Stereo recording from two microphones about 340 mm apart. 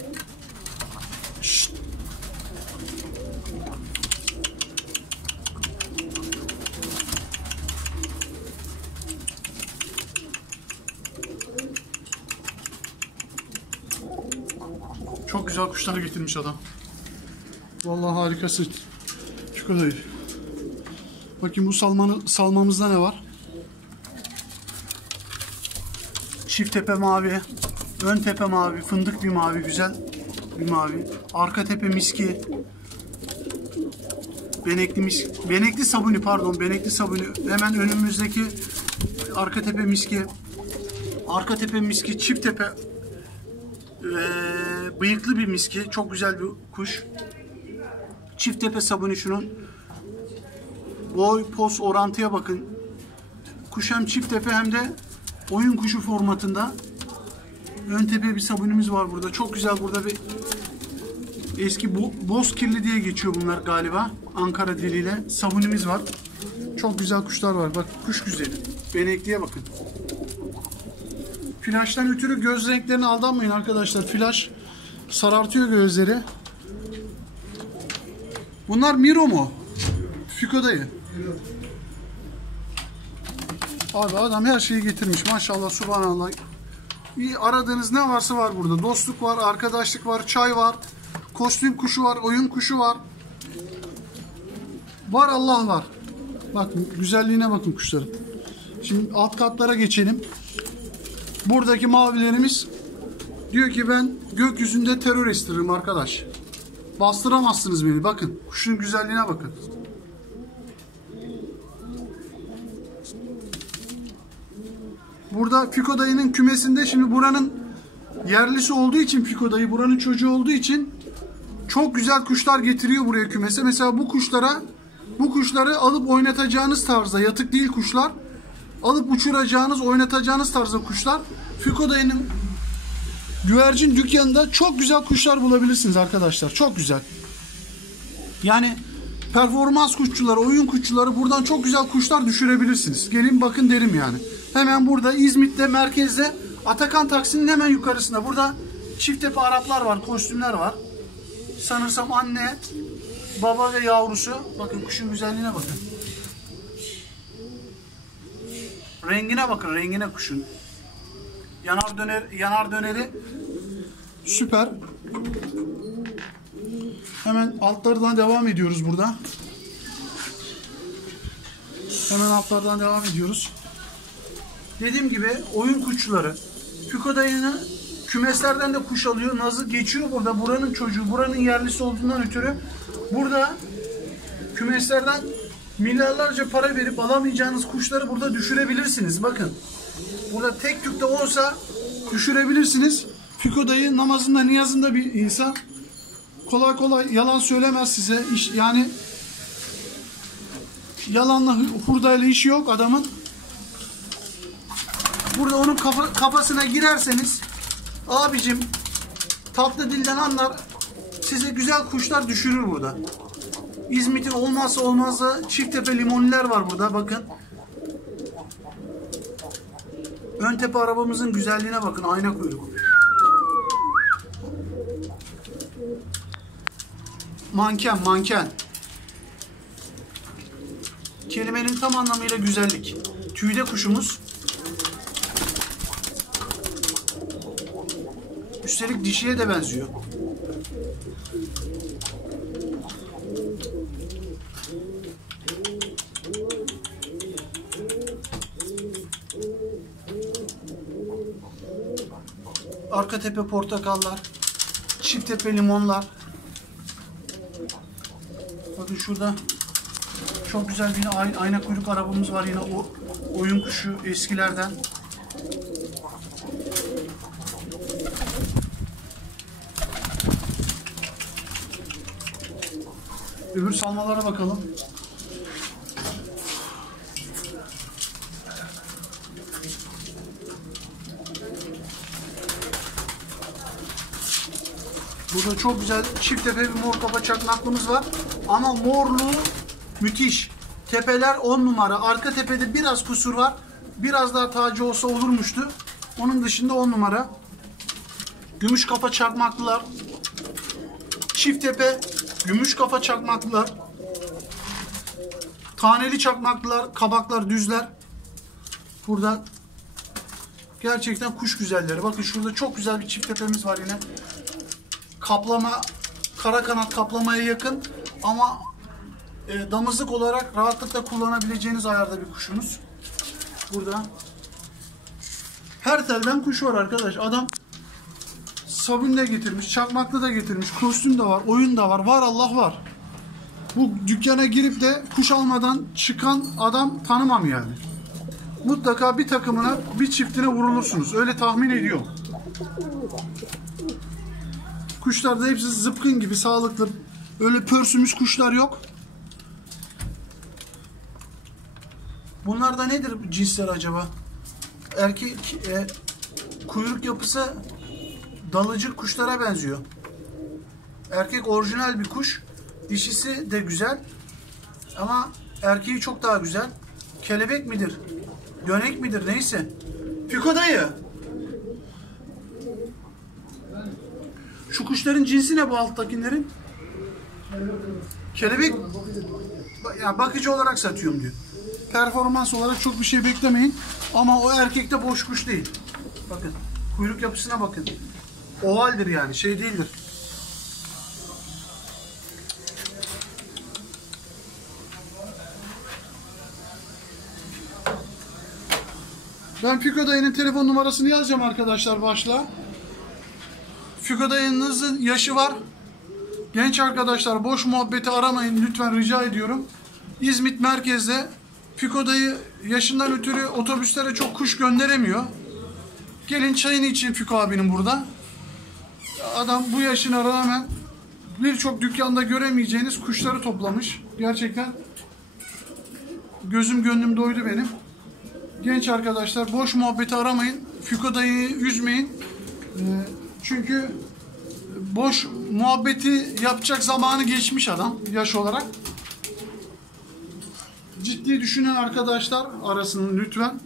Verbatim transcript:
Shh. Çok güzel kuşlar getirmiş adam. Vallahi harikasın. Şu kadar. Bakayım bu salmanı, salmamızda ne var? Çift tepe mavi, ön tepe mavi, fındık bir mavi, güzel bir mavi. Arka tepe miski, benekli miski, benekli sabuni pardon, benekli sabuni. Hemen önümüzdeki arka tepe miski, arka tepe miski, çift tepe ee, bıyıklı bir miski, çok güzel bir kuş. Çift tepe sabuni şunun. Boy, poz, orantıya bakın. Kuş hem çift tepe hem de oyun kuşu formatında. Ön tepe bir sabunimiz var burada. Çok güzel, burada bir eski bo bozkirli diye geçiyor bunlar galiba. Ankara diliyle. Sabunimiz var. Çok güzel kuşlar var. Bak kuş güzeli. Benekliye bakın. Flaştan ötürü göz renklerine aldanmayın arkadaşlar. Flaş sarartıyor gözleri. Bunlar Miro mu? Fiko dayı. Abi adam her şeyi getirmiş. Maşallah, subhanallah. Bir aradığınız ne varsa var burada. Dostluk var, arkadaşlık var, çay var, kostüm kuşu var, oyun kuşu var. Var Allah var. Bakın güzelliğine bakın kuşların. Şimdi alt katlara geçelim. Buradaki mavilerimiz diyor ki ben gökyüzünde terör estiririm arkadaş. Bastıramazsınız beni. Bakın kuşun güzelliğine bakın. Burada Fiko dayının kümesinde, şimdi buranın yerlisi olduğu için, Fiko dayı buranın çocuğu olduğu için çok güzel kuşlar getiriyor buraya kümese. Mesela bu kuşlara, bu kuşları alıp oynatacağınız tarzda, yatık değil kuşlar, alıp uçuracağınız, oynatacağınız tarzda kuşlar. Fiko dayının güvercin dükkanında çok güzel kuşlar bulabilirsiniz arkadaşlar. Çok güzel. Yani performans kuşçuları, oyun kuşçuları buradan çok güzel kuşlar düşürebilirsiniz. Gelin bakın derim yani. Hemen burada İzmit'te, merkezde, Atakan Taksi'nin hemen yukarısında. Burada çift tepe Araplar var, kostümler var. Sanırsam anne, baba ve yavrusu. Bakın kuşun güzelliğine bakın. Rengine bakın, rengine kuşun. Yanar döner, yanar döneri süper. Hemen altlardan devam ediyoruz burada. Hemen altlardan devam ediyoruz. Dediğim gibi oyun kuşçuları. Fiko dayını kümeslerden de kuş alıyor. Nazı geçiyor burada. Buranın çocuğu, buranın yerlisi olduğundan ötürü burada kümeslerden milyarlarca para verip alamayacağınız kuşları burada düşürebilirsiniz. Bakın. Burada tek tük de olsa düşürebilirsiniz. Fiko dayı namazında, niyazında bir insan. Kolay kolay yalan söylemez size. İş, yani yalanla, hurdayla işi yok adamın. Burada onun kafa, kafasına girerseniz abicim tatlı dilden anlar, size güzel kuşlar düşürür burada. İzmit'in olmazsa olmazsa çift tepe limoniler var burada, bakın. Ön tepe arabamızın güzelliğine bakın, ayna kuyruk. Manken, manken. Kelimenin tam anlamıyla güzellik. Tüyde kuşumuz. Üstelik dişiye de benziyor. Arka tepe portakallar, çift tepe limonlar. Bakın şurada çok güzel bir ayna kuyruk arabamız var, yine o oyun kuşu eskilerden. Öbür salmalara bakalım. Burada çok güzel çift tepe bir mor kafa çakmaklımız var. Ama morluğu müthiş. Tepeler on numara. Arka tepede biraz kusur var. Biraz daha tacı olsa olurmuştu. Onun dışında on numara. Gümüş kafa çakmaklılar. Çift tepe gümüş kafa çakmaklılar. Taneli çakmaklılar, kabaklar, düzler. Burada gerçekten kuş güzelleri. Bakın şurada çok güzel bir çift tepemiz var yine. Kaplama, kara kanat kaplamaya yakın ama e, damızlık olarak rahatlıkla kullanabileceğiniz ayarda bir kuşumuz. Burada her telden kuş var arkadaş. Adam sabun da getirmiş, çakmaklı da getirmiş, kostüm de var, oyun da var. Var Allah var. Bu dükkana girip de kuş almadan çıkan adam tanımam yani. Mutlaka bir takımına, bir çiftine vurulursunuz. Öyle tahmin ediyorum. Kuşlarda hepsi zıpkın gibi sağlıklı. Öyle pörsümüş kuşlar yok. Bunlar da nedir cinsler acaba? Erkek e, kuyruk yapısı dalıcı kuşlara benziyor. Erkek orijinal bir kuş. Dişisi de güzel. Ama erkeği çok daha güzel. Kelebek midir? Dönek midir? Neyse. Fiko dayı. Şu kuşların cinsi ne bu alttakilerin? Kelebek. Yani bakıcı olarak satıyorum diyor. Performans olarak çok bir şey beklemeyin. Ama o erkekte boş kuş değil. Bakın. Kuyruk yapısına bakın. Ovaldir yani. Şey değildir. Ben Fiko dayının telefon numarasını yazacağım arkadaşlar başla. Fiko dayınızın yaşı var. Genç arkadaşlar boş muhabbeti aramayın lütfen, rica ediyorum. İzmit merkezde. Fiko dayı yaşından ötürü otobüslere çok kuş gönderemiyor. Gelin çayını için Fiko abinin burada. Adam bu yaşına rağmen birçok dükkanda göremeyeceğiniz kuşları toplamış. Gerçekten gözüm gönlüm doydu benim. Genç arkadaşlar boş muhabbeti aramayın. Fiko dayıyı üzmeyin. Çünkü boş muhabbeti yapacak zamanı geçmiş adam yaş olarak. Ciddi düşünen arkadaşlar arasın lütfen.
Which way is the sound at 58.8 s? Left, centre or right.
Centre.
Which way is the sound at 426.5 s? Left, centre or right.
Centre.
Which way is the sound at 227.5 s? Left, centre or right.
Centre.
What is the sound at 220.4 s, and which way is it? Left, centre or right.
Speech, centre.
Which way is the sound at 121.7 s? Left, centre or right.
Centre.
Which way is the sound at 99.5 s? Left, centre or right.
Left.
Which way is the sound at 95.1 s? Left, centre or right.
Centre.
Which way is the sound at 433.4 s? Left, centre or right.
Centre.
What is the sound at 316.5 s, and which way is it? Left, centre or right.
A man's voice, centre.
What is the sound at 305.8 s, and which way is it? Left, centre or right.
A man's voice, centre.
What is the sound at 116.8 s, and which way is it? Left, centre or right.
A man's voice, centre.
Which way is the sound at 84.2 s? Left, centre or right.
Left.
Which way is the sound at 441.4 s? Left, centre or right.
Left.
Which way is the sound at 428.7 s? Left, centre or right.
Centre.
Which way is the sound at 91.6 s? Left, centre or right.
Centre.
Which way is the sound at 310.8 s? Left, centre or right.
Centre.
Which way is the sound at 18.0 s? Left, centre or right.
Centre.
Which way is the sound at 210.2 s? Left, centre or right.
Centre.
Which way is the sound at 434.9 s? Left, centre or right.
Centre.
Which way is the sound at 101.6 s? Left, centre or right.
Left.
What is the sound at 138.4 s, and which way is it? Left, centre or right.
A man's voice, centre.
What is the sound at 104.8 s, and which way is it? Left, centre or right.
A man's voice, centre.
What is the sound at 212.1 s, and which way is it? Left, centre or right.
Speech, centre.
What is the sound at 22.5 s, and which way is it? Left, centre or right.
Speech, left.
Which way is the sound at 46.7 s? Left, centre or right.
Centre.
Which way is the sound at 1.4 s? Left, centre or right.
Centre.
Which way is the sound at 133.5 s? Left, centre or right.
Left.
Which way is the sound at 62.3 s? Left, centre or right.
Centre.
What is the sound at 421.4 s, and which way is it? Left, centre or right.
Speech, centre.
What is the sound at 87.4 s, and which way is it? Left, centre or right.
A man's voice, centre.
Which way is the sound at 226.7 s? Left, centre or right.
Left.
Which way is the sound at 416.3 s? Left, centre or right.
Centre.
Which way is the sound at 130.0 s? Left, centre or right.
Centre.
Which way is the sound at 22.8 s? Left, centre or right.
Left.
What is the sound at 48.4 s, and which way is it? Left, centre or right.
A man's voice, centre.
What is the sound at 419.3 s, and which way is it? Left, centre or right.
A man's voice, centre.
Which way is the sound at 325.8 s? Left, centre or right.
Centre.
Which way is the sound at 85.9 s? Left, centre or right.
Centre.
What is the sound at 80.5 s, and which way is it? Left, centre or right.
Speech, left.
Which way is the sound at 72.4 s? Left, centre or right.
Centre.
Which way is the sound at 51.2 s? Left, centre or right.
Centre.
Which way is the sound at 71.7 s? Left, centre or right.
Left.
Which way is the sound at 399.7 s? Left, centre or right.
Centre.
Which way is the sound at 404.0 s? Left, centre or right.
Centre.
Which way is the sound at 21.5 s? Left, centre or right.
Left.